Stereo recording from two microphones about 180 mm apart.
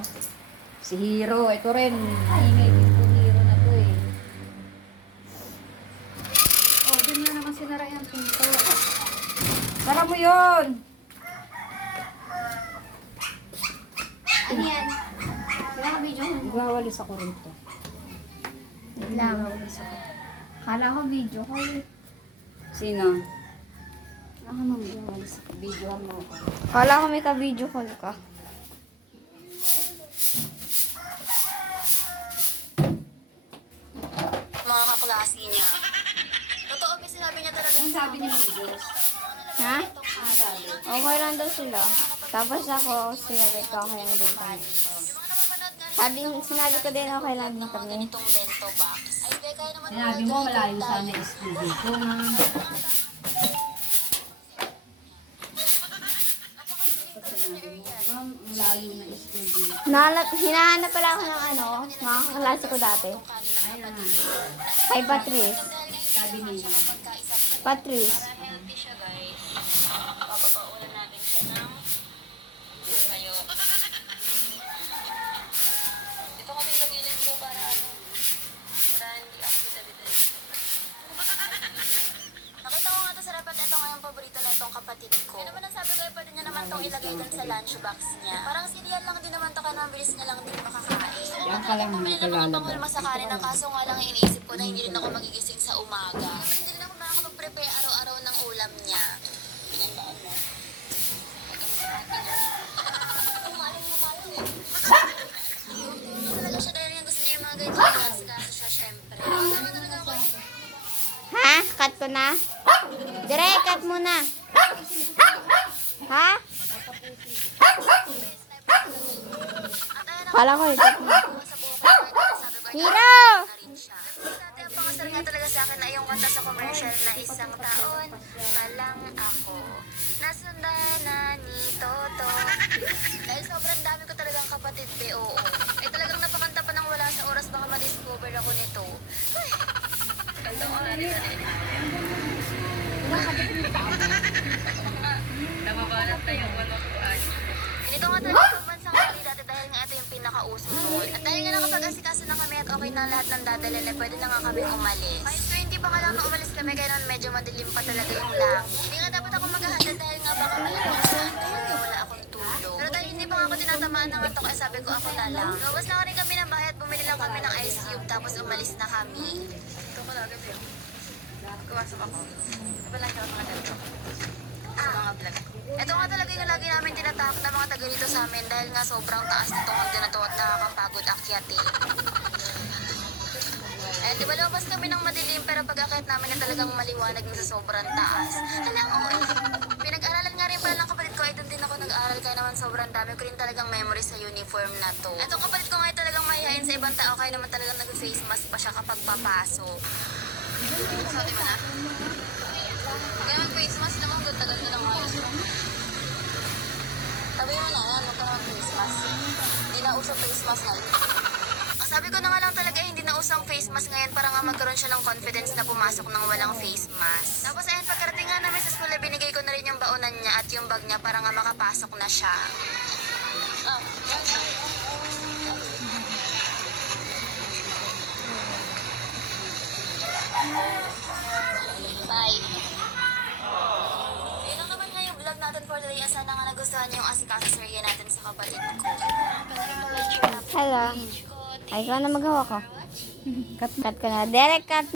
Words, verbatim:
Si Hero, ito rin. Ingay din po Hero na to eh. Oh, din na naman sinara yung pinto. Sara mo yun! Ano yan? Wala ka video ko? Nagwawalis ako rito. Nagwawalis ako. Kala ko video ko eh. Sino? Ako magwawalis ako. Video mo ako. Kala ko may ka-video call ka. Mga kaklase niya. Totoo ba sinabi niya talaga? Ang sabi niya ng Diyos. Ha? Ang sabi? Okay lang daw sila. Tapos ako, sinabi ko okay lang din kami. Sabi, sinabi ko din okay lang din kami. Ganitong bento box. Sinabi mo malayo sana yung school dito nga. Malayo na school dito. Hinahanap pala ako ng ano, mga kaklase ko dati. Ayan. Kay Patrice. Sabi niya. Patrice. Papapaulan natin siya ng kayo. Ito kami sa gilid ko para ano. Para hindi ako bita-bita. Nakita ko nga ito sa rapat. Ito nga yung paborito na itong kapatid ko. Kaya naman ang sabi ko, pwede niya naman itong ilagay dun sa lunchbox niya. Parang cereal lang din naman ito, kaya mabilis niya lang din makakain. Yan ka lang nakalalabas. Masakarin ng kaso nga lang iniisip ko na hindi rin ako magigising sa umaga. Hindi rin ako makakapag-prepare araw-araw ng ulam niya. Pinandaan mo. Umaling mo kayo eh. Talaga siya dahil yung gusto niya yung mga ganyan. Kaso siya syempre. Ha? Cut ko na? Dire, cut mo na. Ha? Kala ko ito. Hero! Ang pakasal nga talaga sa akin na yung kanta sa commercial na isang taon pa lang ako. Nasundan na ni Toto. Dahil sobrang dami ko talagang kapatid, B O O. Ay talagang napakanta pa nang wala sa oras baka ma-discover ako nito. Ay! Kantong oras nito rin. Namabalat tayo manutuan. Ganito nga talaga sa bansang kali dati dahil nga ito yung pinaka-uso noon. At dahil nga nakapag-asikaso na kami at okay na lahat ng dadalhin na pwede na nga kami umalis. Kahit twenty pa nga lang na umalis kami kaya noon medyo madilim pa talaga yung langit. Hindi nga dapat ako maghahatid dahil nga baka malamang saan dahil wala akong tulog. Pero dahil hindi pa nga ako tinatamaan ng antok ay sabi ko ako na lang. Lumabas lang rin kami ng bahay at bumili lang kami ng ice cube tapos umalis na kami. Ito ko lang gabi. Kumasok ako. Wala siya ako nakaganto. Sa mga vlog. Ito nga talaga yung lagi namin tinatakot na mga taga rito sa amin dahil nga sobrang taas nitong hagdan na to at nakakapagod akyatin. Eh, di ba lumabas kami ng madilim pero pag-akyat namin na talagang maliwanag na sa sobrang taas. Alam ko eh. Pinag-aralan nga rin pala ng kapatid ko. Ito din ako nag-aaral kaya naman sobrang dami ko rin talagang memory sa uniform na to. Itong kapatid ko nga talagang mahihayin sa ibang tao kaya naman talagang nag-face mask pa siya kapag papasok. So, di ba na? Kaya mag-face mask naman, ganda-ganda ng ayos. Sabi mo na, ano ka mag-face mask? Hindi na uso face mask ngayon. Ang sabi ko na nga lang talaga, hindi na usang face mask ngayon para nga magkaroon siya ng confidence na pumasok ng walang face mask. Tapos ayun, pagkarating nga namin sa school, binigay ko na rin yung baunan niya at yung bag niya para nga makapasok na siya. Oh. Bye. Yun lang naman nga yung vlog natin for today. Sana nga nagustuhan niyo yung asikaso serye natin sa kapatid ko. Hello. Ay, ikaw na magawa ko. Cut, cut ka na. Derek, cut.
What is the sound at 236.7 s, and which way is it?
Music, 55° right (ahead or behind).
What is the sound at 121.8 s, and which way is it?
Dog, 50° right (ahead or behind).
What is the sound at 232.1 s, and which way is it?
Children playing, 35° right (ahead or behind).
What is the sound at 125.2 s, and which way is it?
Female singing, 55° right (ahead or behind).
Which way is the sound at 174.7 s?
65° right (ahead or behind).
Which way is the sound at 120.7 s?
50° right (ahead or behind).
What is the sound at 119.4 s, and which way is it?
Goat, 65° right (ahead or behind).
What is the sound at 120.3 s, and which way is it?
Speech, 25° right (ahead or behind).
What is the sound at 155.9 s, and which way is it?
Speech, 65° right (ahead or behind).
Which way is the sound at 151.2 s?
60° right (ahead or behind).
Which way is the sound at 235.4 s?
30° right (ahead or behind).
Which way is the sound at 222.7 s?
65° right (ahead or behind).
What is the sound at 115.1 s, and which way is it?
Female singing, 55° right (ahead or behind).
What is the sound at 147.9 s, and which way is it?
Bow-wow, 55° right (ahead or behind).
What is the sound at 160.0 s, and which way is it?
Music, 60° right (ahead or behind).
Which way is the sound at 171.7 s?
60° right (ahead or behind).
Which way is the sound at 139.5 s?
55° right (ahead or behind).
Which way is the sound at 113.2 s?
Centre (ahead or behind).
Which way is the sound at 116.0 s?
15° left (ahead or behind).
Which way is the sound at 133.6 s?
60° right (ahead or behind).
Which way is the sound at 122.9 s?
10° right (ahead or behind).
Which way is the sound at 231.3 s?
65° right (ahead or behind).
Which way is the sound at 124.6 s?
55° right (ahead or behind).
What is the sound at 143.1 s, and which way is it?
Goat, 60° right (ahead or behind).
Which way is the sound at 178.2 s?
60° right (ahead or behind).